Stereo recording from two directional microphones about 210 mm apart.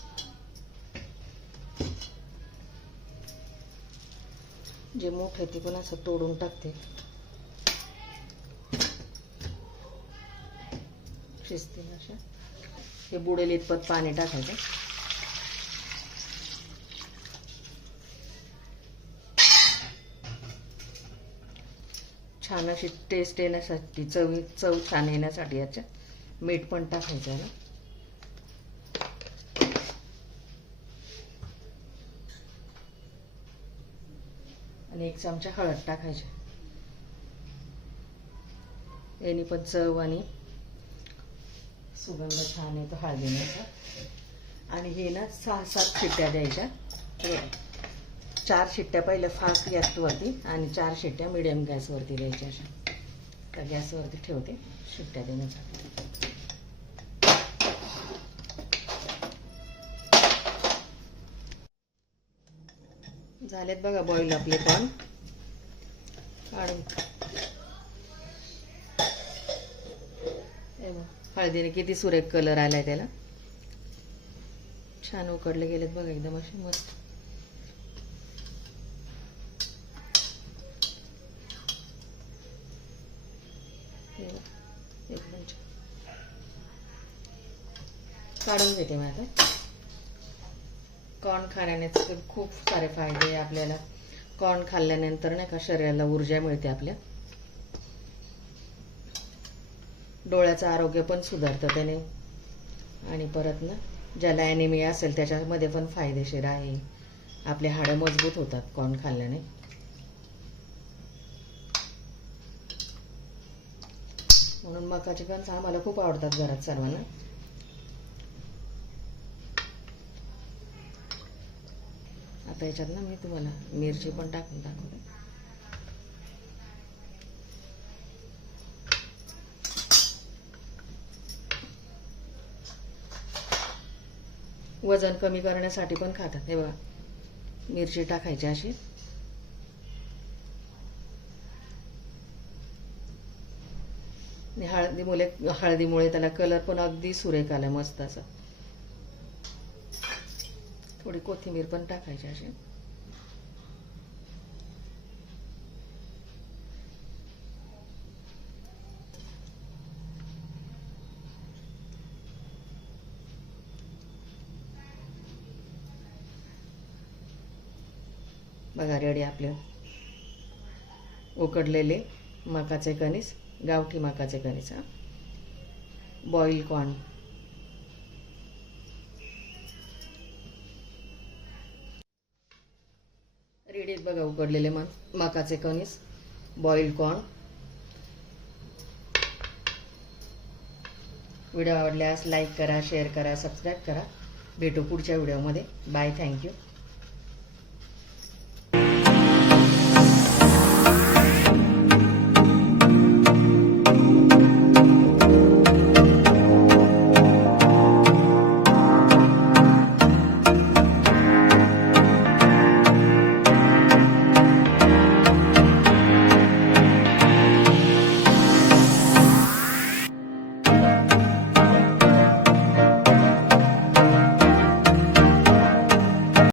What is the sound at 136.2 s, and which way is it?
Speech, 55° left (ahead or behind).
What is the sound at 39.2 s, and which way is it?
Speech, 50° left (ahead or behind).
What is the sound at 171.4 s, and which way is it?
Speech, 50° left (ahead or behind).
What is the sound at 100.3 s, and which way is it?
A woman's voice, 50° left (ahead or behind).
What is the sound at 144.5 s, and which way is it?
Speech, 55° left (ahead or behind).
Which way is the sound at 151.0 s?
50° left (ahead or behind).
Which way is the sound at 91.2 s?
50° left (ahead or behind).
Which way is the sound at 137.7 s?
50° left (ahead or behind).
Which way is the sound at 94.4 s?
55° left (ahead or behind).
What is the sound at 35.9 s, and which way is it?
Speech, 50° left (ahead or behind).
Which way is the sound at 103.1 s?
50° left (ahead or behind).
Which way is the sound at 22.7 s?
50° left (ahead or behind).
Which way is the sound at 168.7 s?
50° left (ahead or behind).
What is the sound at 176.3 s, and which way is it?
Speech, 50° left (ahead or behind).